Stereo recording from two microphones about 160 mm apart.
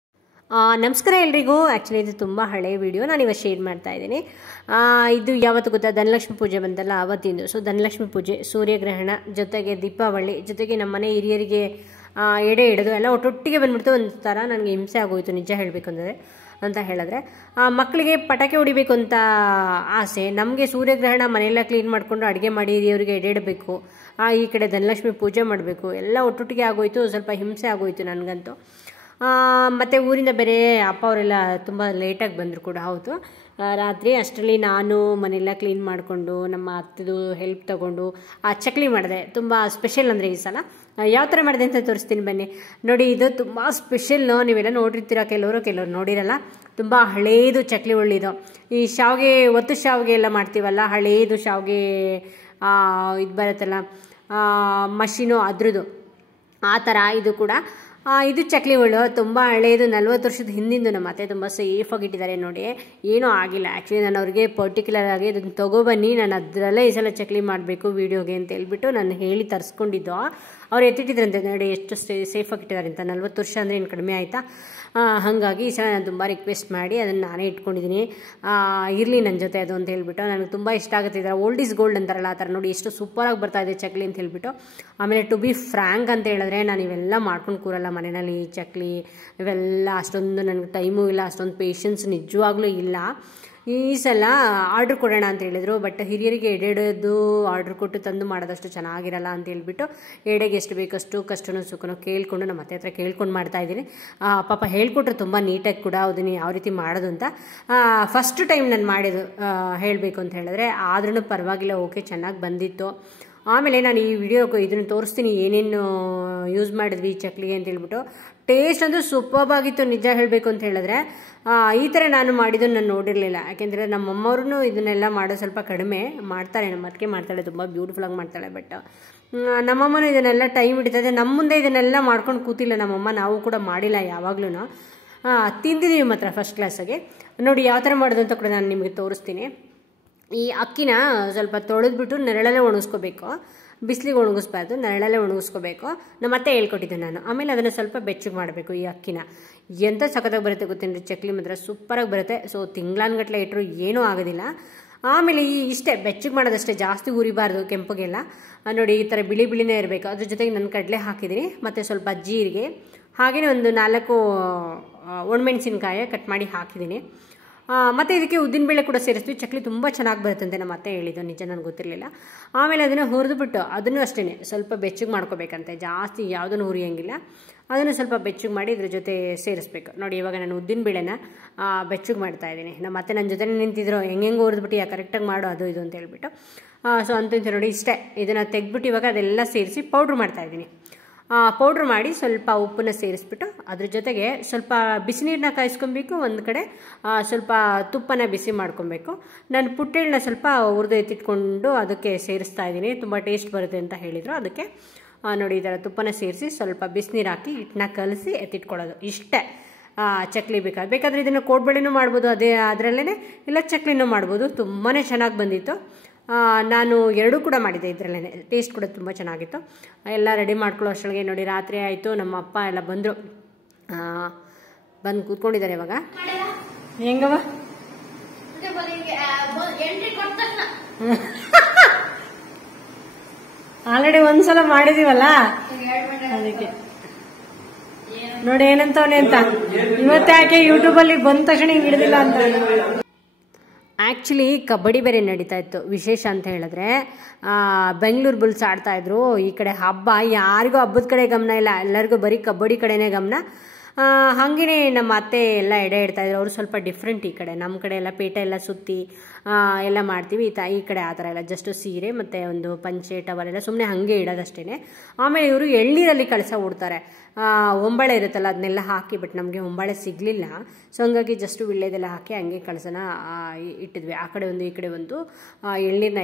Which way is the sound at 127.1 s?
30° left (ahead or behind).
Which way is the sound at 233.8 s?
Centre (ahead or behind).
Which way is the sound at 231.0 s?
Centre (ahead or behind).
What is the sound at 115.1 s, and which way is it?
A woman's voice, 15° left (ahead or behind).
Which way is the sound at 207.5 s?
15° left (ahead or behind).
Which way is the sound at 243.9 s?
25° left (ahead or behind).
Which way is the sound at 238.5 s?
Centre (ahead or behind).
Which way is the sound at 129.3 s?
15° left (ahead or behind).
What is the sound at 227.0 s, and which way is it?
A woman's voice, centre (ahead or behind).